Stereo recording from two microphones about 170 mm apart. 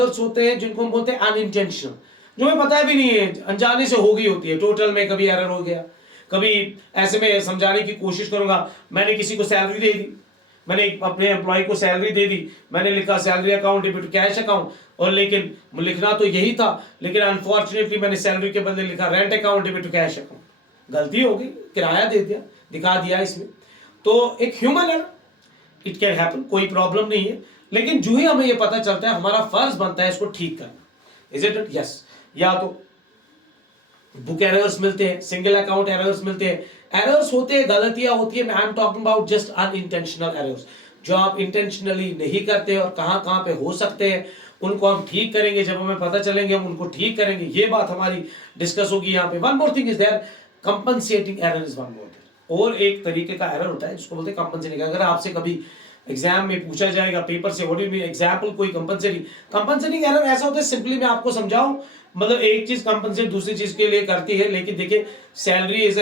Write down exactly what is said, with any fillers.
होते हैं जिनको हम बोलते हैं अनइंटेंशनल, जो हमें पता भी नहीं है, अनजाने से हो गई होती है। टोटल में कभी एरर हो गया, कभी ऐसे में समझाने की कोशिश करूंगा, मैंने किसी को सैलरी दे दी, मैंने अपने एम्प्लॉय को सैलरी दे दी, मैंने लिखा salary account debit cash account, और लेकिन लिखना तो यही था, लेकिन अनफॉर्चुनेटली मैंने सैलरी के बदले लिखा rent account debit cash account. गलती हो गई, किराया दे दिया, दिखा दिया इसमें। तो एक human error, it can happen, कोई प्रॉब्लम नहीं है। लेकिन जो ही हमें ये पता चलता है हमारा फर्ज बनता है इसको ठीक करना। Is it? यस। या तो बुक एरर्स मिलते हैं, सिंगल अकाउंट एरर्स मिलते हैं, एरर्स होते हैं, गलतियां होती है। I am talking about just unintentional errors, जो आप इंटेंशनली नहीं करते और कहां कहां पे हो सकते हैं उनको हम ठीक करेंगे। जब हमें पता चलेंगे हम उनको ठीक करेंगे, ये बात हमारी डिस्कस होगी यहाँ पे। One more thing is there, compensating error is one more thing. और एक तरीके का एरर होता है जिसको बोलते हैं कंपनसेटिंग। अगर आपसे कभी एग्जाम में पूछा जाएगा पेपर से, what do you mean example कोई कंपनसेटिंग कंपनसेटिंग एरर ऐसा होता है, सिंपली मैं आपको समझाऊं, मतलब एक चीज कंपनसेट दूसरी चीज के लिए करती है। लेकिन देखिए सैलरी इज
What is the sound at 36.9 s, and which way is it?
Speech, 35° left (ahead or behind).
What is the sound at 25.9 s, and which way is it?
Speech, 30° left (ahead or behind).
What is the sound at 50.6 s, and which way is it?
Speech, 30° left (ahead or behind).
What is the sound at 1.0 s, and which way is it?
A man's voice, 30° left (ahead or behind).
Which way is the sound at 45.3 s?
30° left (ahead or behind).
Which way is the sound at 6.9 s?
30° left (ahead or behind).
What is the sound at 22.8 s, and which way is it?
Speech, 35° left (ahead or behind).